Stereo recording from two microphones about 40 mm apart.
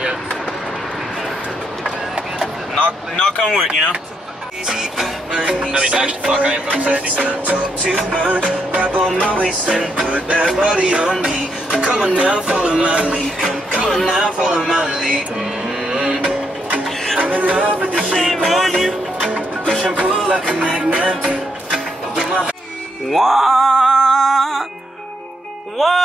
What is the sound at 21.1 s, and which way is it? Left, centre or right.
Music, centre.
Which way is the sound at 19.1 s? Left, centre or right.
Right.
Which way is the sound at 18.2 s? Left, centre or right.
Centre.